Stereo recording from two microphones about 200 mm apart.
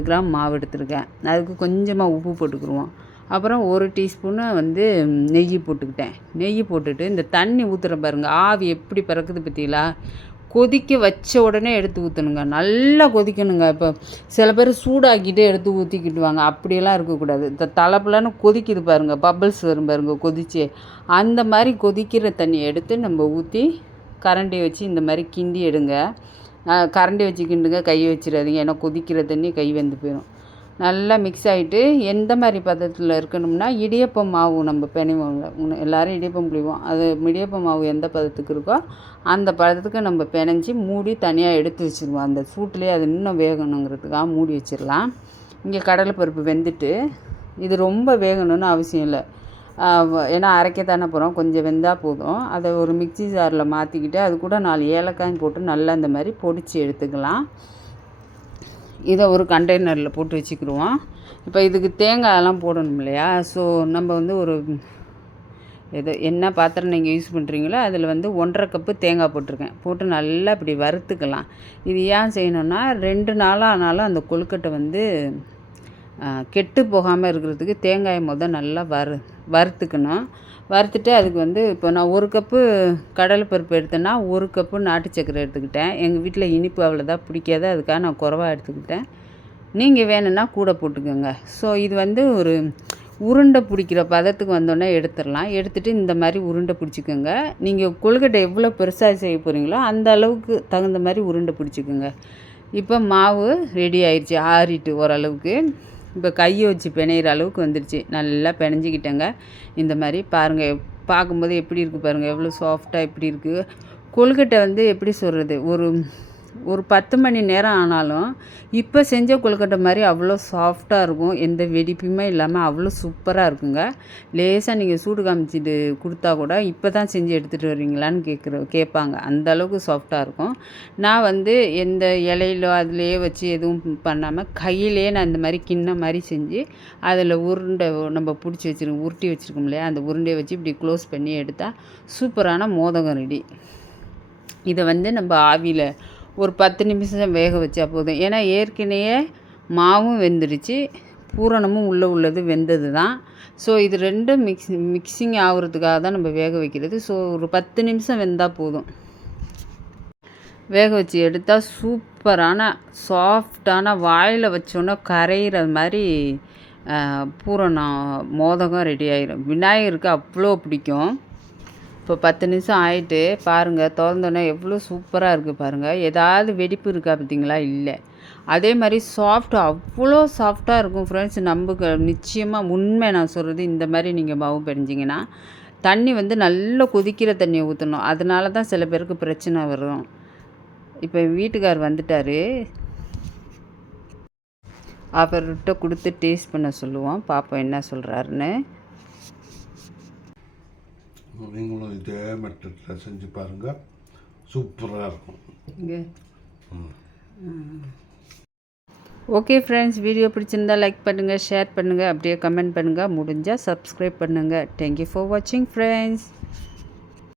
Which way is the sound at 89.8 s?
10° left (ahead or behind).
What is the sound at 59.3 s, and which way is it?
Speech, 10° left (ahead or behind).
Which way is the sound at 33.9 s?
30° left (ahead or behind).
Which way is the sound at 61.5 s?
25° left (ahead or behind).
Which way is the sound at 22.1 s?
10° left (ahead or behind).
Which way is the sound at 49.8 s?
30° left (ahead or behind).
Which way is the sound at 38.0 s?
10° left (ahead or behind).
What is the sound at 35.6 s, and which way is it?
Speech, 30° left (ahead or behind).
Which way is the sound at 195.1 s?
10° right (ahead or behind).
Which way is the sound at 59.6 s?
Centre (ahead or behind).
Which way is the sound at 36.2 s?
10° left (ahead or behind).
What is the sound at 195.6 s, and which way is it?
A woman's voice, 5° right (ahead or behind).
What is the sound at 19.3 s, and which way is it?
Speech, 5° left (ahead or behind).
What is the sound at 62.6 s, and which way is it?
Speech, 10° left (ahead or behind).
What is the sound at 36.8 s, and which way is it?
Speech, 35° left (ahead or behind).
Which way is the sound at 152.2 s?
10° left (ahead or behind).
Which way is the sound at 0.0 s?
10° left (ahead or behind).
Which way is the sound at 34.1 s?
10° left (ahead or behind).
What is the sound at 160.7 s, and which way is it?
A woman's voice, centre (ahead or behind).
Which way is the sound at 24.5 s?
5° left (ahead or behind).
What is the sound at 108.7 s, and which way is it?
Speech, 10° left (ahead or behind).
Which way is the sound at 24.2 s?
25° left (ahead or behind).